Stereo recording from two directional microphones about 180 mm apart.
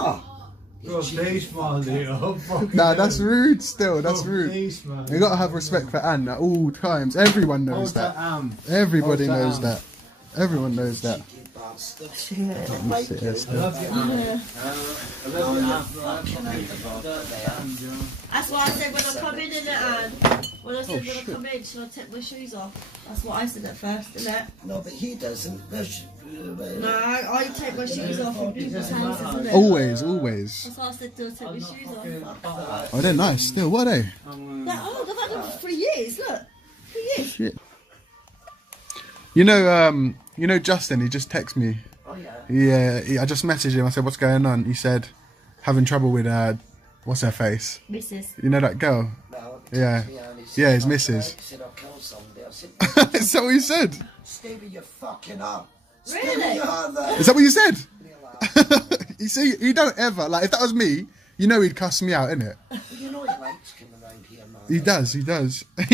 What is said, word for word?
Oh. Face, man, nah, that's rude still, that's rude. Face, you gotta have respect for Anne at all times. Everyone knows that. Everybody knows that. Everyone knows that. Yeah, I love you, Anne. That's why I said when I come in, in it, Anne. When I said oh, when I come in, should I take my shoes off? That's what I said at first, isn't it? No, but he doesn't. No, I, I take my shoes off in people's hands, isn't it? Always, always. That's why I said, do I take my shoes off? Oh, they're nice still. What are they? They're old. I've had them for years. Look, for years. Shit. You know, um, you know, Justin. He just texted me. Oh yeah. Yeah. He, I just messaged him. I said, "What's going on?" He said, "Having trouble with uh, what's her face? Missus You know that girl? No, yeah. Yeah, his missus He said, "I'll kill somebody." I said, "Is that what you said?" Stevie, you're fucking up. Really? Is that what you said? You see, you don't ever, like, if that was me, you know he'd cuss me out, innit? You know he likes coming around here, man. He does, he does.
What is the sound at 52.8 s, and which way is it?
Speech, centre (ahead or behind).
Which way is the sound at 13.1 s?
15° left (ahead or behind).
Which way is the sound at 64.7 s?
5° right (ahead or behind).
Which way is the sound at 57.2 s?
5° left (ahead or behind).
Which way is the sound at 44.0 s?
5° right (ahead or behind).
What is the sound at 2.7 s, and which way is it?
Speech, 20° left (ahead or behind).